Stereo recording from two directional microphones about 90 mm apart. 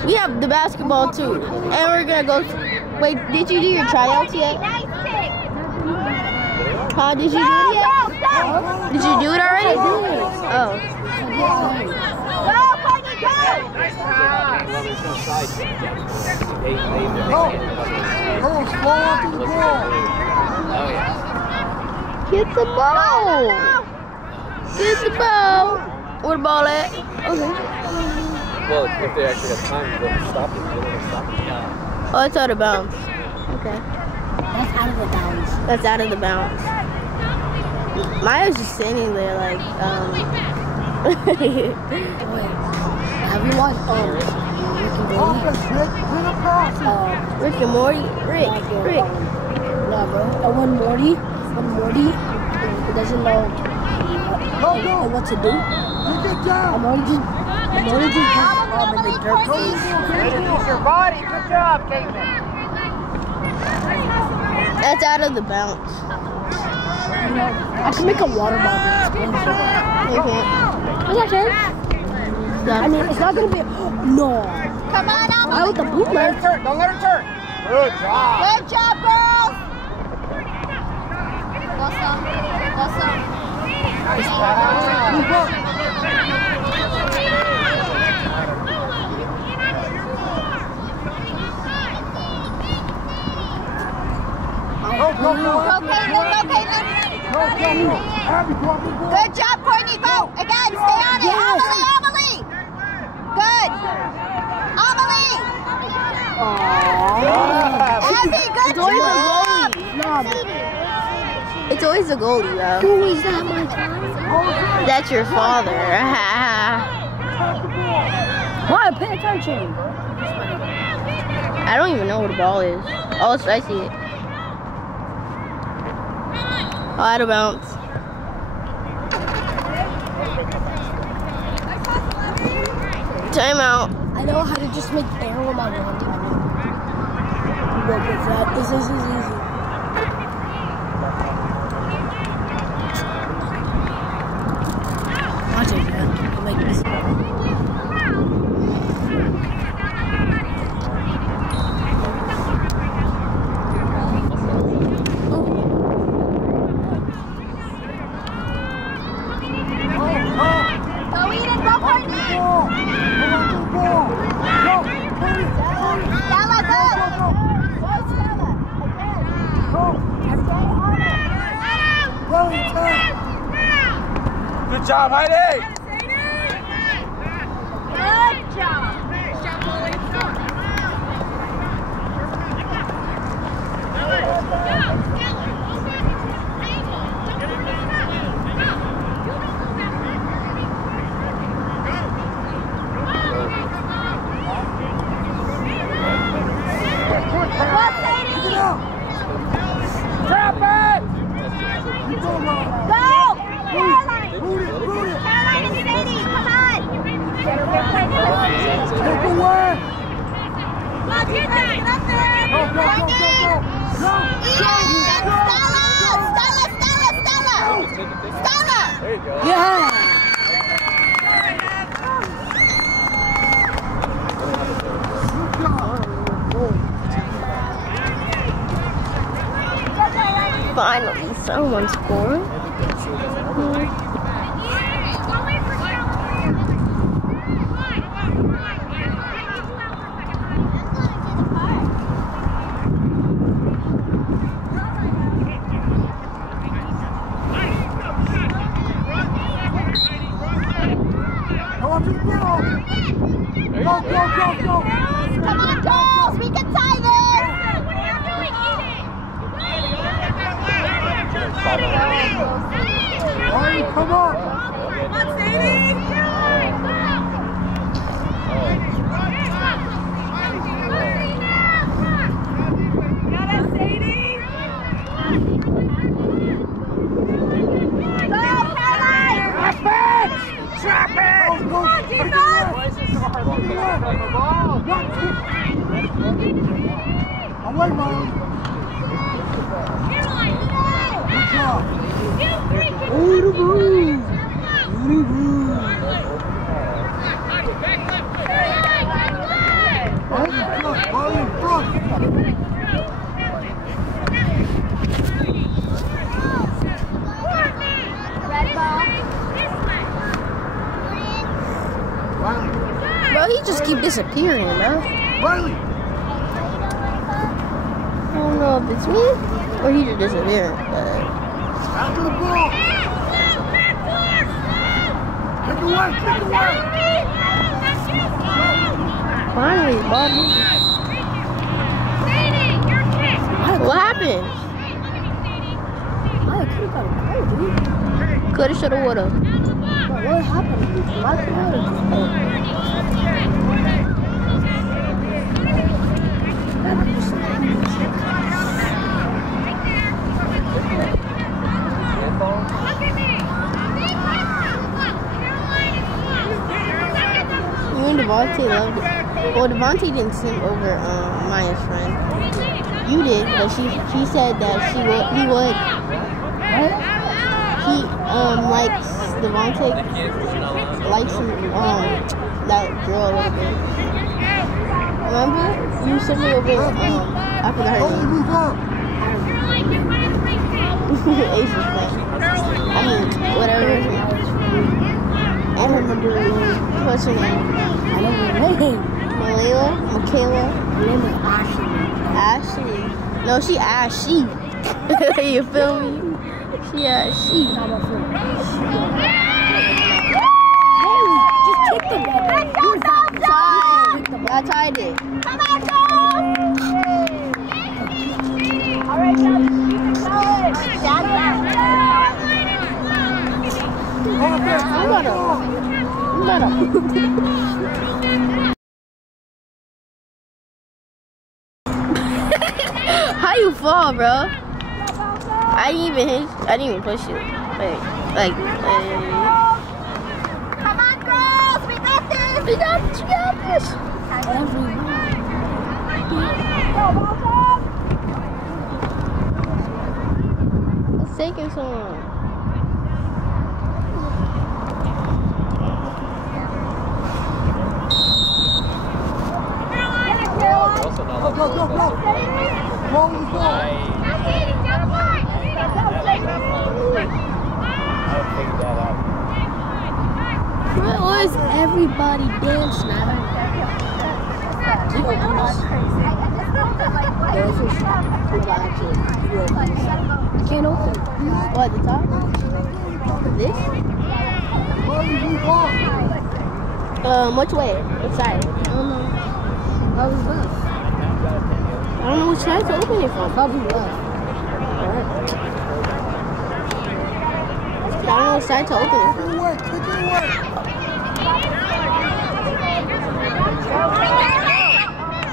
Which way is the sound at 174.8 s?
30° left (ahead or behind).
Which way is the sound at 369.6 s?
35° right (ahead or behind).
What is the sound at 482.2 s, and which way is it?
Speech, 20° right (ahead or behind).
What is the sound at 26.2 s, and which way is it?
Speech, 5° right (ahead or behind).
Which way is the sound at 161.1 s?
40° right (ahead or behind).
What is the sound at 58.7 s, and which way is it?
Speech, 45° right (ahead or behind).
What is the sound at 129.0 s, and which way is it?
Fowl, 35° right (ahead or behind).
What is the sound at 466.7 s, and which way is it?
Speech, 40° right (ahead or behind).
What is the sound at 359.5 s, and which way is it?
Speech, 35° right (ahead or behind).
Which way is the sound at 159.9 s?
5° left (ahead or behind).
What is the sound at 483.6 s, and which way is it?
Speech, 40° right (ahead or behind).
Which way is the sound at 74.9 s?
35° right (ahead or behind).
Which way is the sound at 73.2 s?
40° right (ahead or behind).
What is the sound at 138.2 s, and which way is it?
Speech, 35° right (ahead or behind).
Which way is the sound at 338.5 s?
5° right (ahead or behind).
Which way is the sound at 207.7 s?
35° right (ahead or behind).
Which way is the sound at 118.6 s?
15° right (ahead or behind).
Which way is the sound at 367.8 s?
35° right (ahead or behind).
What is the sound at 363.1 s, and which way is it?
Speech, 35° right (ahead or behind).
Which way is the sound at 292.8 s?
40° left (ahead or behind).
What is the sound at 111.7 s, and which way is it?
Speech, 30° left (ahead or behind).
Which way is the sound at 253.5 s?
40° left (ahead or behind).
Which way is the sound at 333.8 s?
5° right (ahead or behind).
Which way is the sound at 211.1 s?
30° left (ahead or behind).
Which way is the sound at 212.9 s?
40° right (ahead or behind).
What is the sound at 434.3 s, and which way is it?
Speech, 35° right (ahead or behind).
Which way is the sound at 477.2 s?
25° right (ahead or behind).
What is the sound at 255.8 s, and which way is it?
Vehicle, 40° right (ahead or behind).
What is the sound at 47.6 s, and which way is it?
Speech, 25° right (ahead or behind).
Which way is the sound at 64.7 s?
40° left (ahead or behind).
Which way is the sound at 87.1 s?
5° left (ahead or behind).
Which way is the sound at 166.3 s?
40° right (ahead or behind).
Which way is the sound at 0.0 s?
35° right (ahead or behind).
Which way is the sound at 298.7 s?
45° left (ahead or behind).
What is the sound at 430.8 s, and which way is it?
Vehicle, 40° right (ahead or behind).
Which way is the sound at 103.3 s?
35° right (ahead or behind).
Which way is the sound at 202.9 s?
30° right (ahead or behind).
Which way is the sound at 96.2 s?
40° right (ahead or behind).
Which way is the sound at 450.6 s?
40° right (ahead or behind).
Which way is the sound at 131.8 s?
35° left (ahead or behind).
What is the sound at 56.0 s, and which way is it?
Speech, 45° left (ahead or behind).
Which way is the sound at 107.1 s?
25° right (ahead or behind).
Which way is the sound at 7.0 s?
45° right (ahead or behind).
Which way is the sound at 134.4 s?
35° right (ahead or behind).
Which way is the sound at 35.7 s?
25° right (ahead or behind).